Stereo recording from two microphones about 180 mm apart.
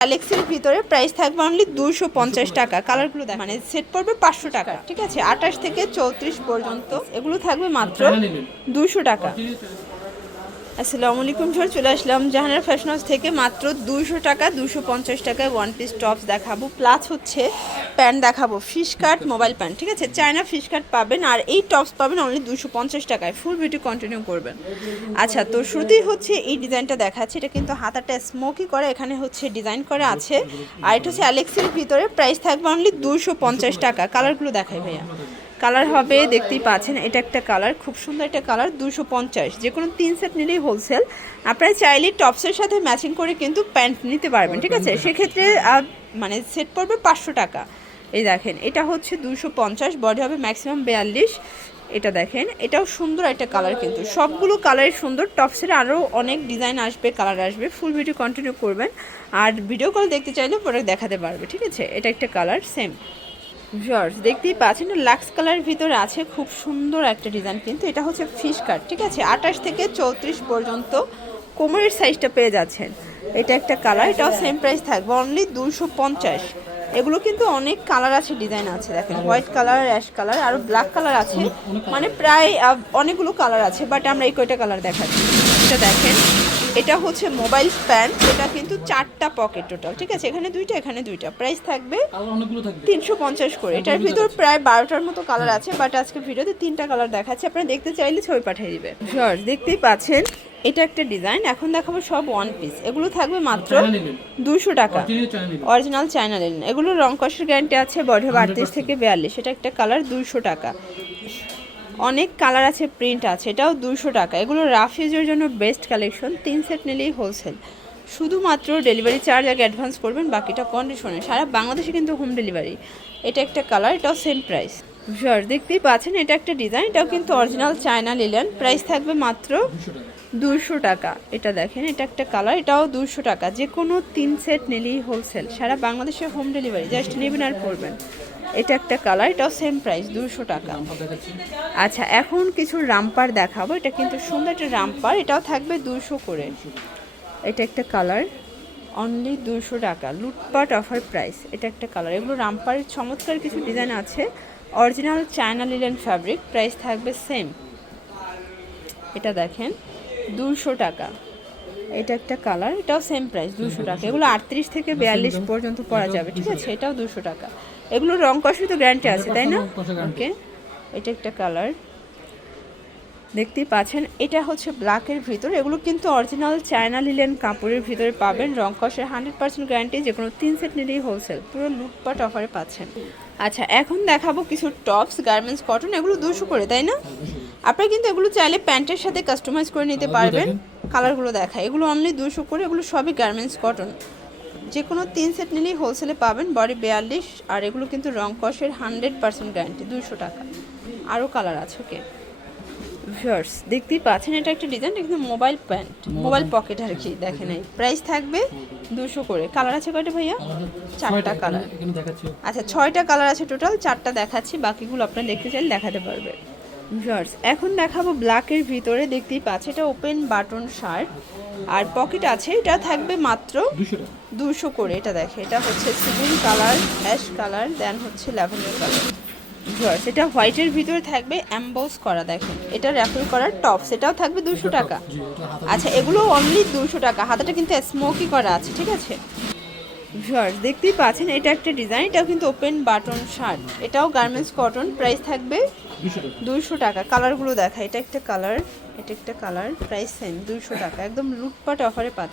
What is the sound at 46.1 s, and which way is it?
A woman's voice, 5° left (ahead or behind).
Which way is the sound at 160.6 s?
5° left (ahead or behind).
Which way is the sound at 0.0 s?
5° left (ahead or behind).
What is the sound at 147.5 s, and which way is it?
Speech, 15° left (ahead or behind).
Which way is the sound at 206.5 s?
Centre (ahead or behind).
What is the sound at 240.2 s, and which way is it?
A woman's voice, 5° left (ahead or behind).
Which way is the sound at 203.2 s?
10° left (ahead or behind).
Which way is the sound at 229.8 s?
10° left (ahead or behind).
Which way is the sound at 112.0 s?
5° left (ahead or behind).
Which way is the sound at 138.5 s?
10° left (ahead or behind).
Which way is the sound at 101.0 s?
10° left (ahead or behind).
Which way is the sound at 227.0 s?
Centre (ahead or behind).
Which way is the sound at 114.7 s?
Centre (ahead or behind).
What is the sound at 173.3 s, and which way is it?
A woman's voice, 10° left (ahead or behind).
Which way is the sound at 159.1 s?
10° left (ahead or behind).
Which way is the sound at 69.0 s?
5° left (ahead or behind).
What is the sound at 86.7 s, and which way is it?
A woman's voice, centre (ahead or behind).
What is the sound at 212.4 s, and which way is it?
Speech, centre (ahead or behind).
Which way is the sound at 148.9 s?
5° left (ahead or behind).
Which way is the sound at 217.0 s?
10° left (ahead or behind).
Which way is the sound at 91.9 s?
10° left (ahead or behind).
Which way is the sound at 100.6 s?
30° left (ahead or behind).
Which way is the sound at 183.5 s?
10° left (ahead or behind).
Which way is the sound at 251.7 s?
Centre (ahead or behind).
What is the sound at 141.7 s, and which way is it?
A woman's voice, 10° left (ahead or behind).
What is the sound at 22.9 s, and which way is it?
A woman's voice, 5° left (ahead or behind).